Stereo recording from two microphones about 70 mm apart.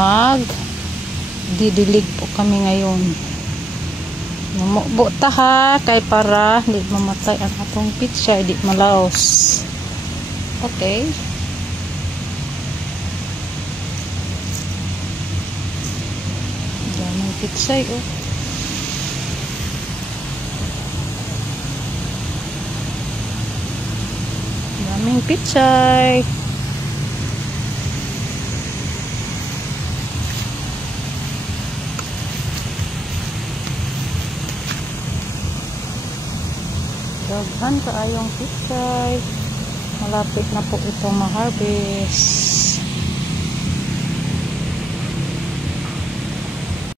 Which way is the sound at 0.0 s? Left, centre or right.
Left.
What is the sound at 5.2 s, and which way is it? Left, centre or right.
Speech, left.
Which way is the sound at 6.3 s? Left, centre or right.
Left.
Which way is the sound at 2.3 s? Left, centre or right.
Centre.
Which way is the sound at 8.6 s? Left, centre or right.
Left.